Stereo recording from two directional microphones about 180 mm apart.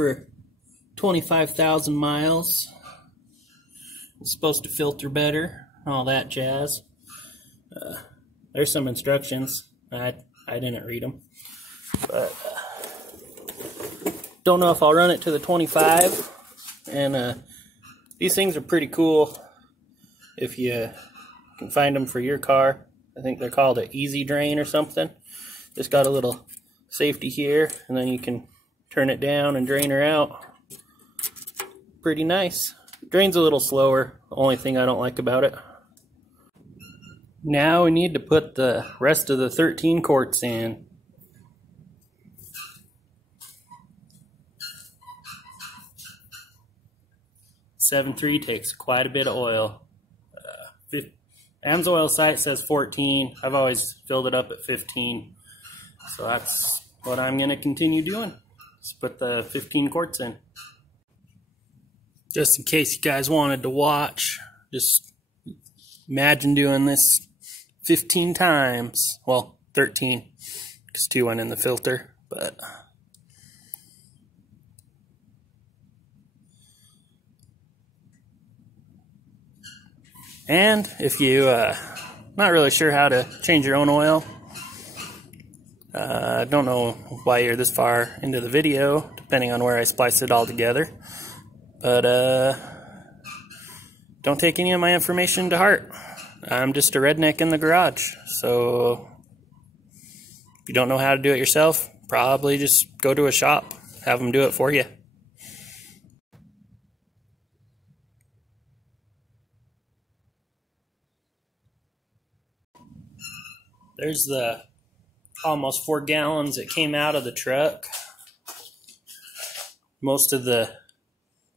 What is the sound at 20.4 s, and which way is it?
Speech, centre (ahead or behind).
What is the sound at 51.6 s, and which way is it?
Speech, 20° left (ahead or behind).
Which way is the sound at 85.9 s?
15° right (ahead or behind).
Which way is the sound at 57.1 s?
20° left (ahead or behind).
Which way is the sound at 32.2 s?
Centre (ahead or behind).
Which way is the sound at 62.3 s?
Centre (ahead or behind).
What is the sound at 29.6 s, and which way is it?
Speech, 15° right (ahead or behind).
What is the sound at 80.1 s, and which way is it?
Dog, 15° right (ahead or behind).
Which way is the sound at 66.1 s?
10° right (ahead or behind).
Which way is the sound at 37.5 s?
15° right (ahead or behind).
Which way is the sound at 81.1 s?
15° right (ahead or behind).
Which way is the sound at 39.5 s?
20° right (ahead or behind).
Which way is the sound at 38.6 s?
Centre (ahead or behind).